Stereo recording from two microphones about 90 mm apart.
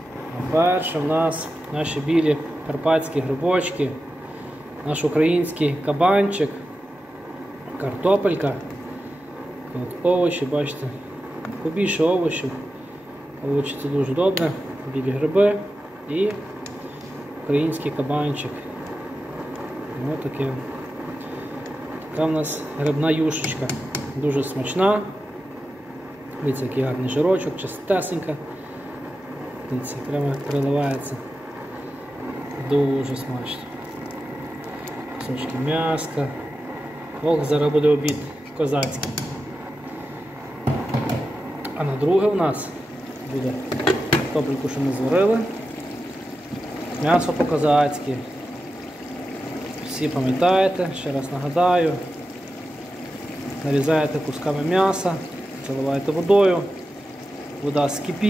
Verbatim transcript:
Перше в нас наші білі карпатські грибочки, наш український кабанчик, картопелька, от овочі, бачите, побільше овочів. Овочі це дуже добре, білі гриби і український кабанчик. Ось таке. Така в нас грибна юшечка, дуже смачна. Дивіться, який гарний жирочок, чистесенька. Дивіться, прямо приливається. Дуже смачно. Кусочки м'яска. Ох, зараз буде обід козацький. А на друге в нас буде картопельку, що ми зварили. М'ясо по-козацьки. Всі пам'ятаєте, ще раз нагадаю. Нарізаєте кусками м'яса, заливаєте водою. Вода скипить.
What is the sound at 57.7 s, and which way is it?
Speech, 10° right (ahead or behind).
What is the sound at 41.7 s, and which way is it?
Speech, 15° right (ahead or behind).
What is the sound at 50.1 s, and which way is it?
Speech, 5° right (ahead or behind).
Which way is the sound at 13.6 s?
15° right (ahead or behind).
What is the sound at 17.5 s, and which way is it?
Speech, 15° right (ahead or behind).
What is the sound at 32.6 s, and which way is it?
Speech, 10° right (ahead or behind).